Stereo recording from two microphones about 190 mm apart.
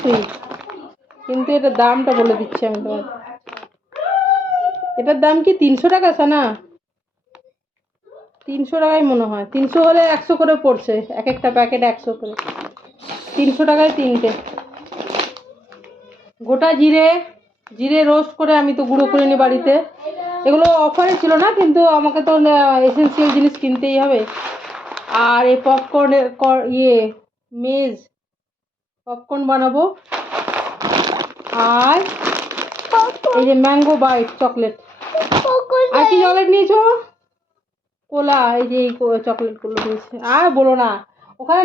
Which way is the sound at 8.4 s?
10° right (ahead or behind).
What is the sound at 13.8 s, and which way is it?
Speech, 40° right (ahead or behind).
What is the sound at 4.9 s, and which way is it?
Speech, 10° right (ahead or behind).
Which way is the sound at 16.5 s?
Centre (ahead or behind).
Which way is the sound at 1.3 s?
10° right (ahead or behind).